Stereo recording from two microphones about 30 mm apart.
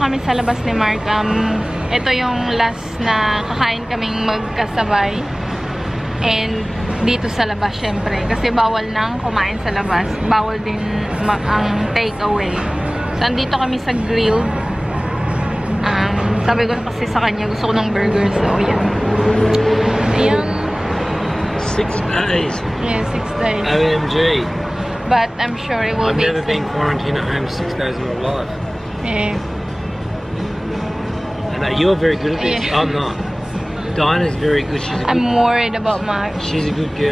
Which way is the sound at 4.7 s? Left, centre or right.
Right.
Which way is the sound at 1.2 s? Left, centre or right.
Right.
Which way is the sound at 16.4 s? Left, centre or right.
Centre.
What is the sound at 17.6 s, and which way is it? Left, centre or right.
A woman's voice, centre.